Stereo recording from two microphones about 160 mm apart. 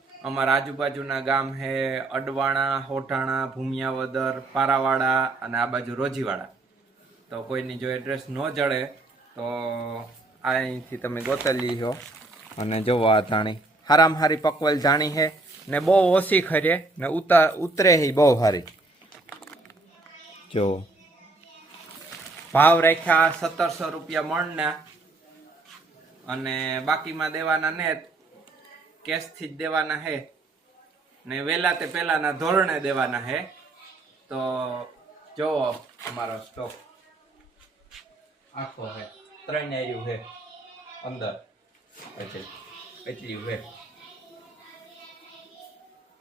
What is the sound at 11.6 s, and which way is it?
A man's voice, 25° left (ahead or behind).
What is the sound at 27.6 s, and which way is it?
Speech, 20° right (ahead or behind).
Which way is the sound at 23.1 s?
5° left (ahead or behind).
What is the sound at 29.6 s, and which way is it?
Speech, 10° right (ahead or behind).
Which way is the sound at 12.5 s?
40° left (ahead or behind).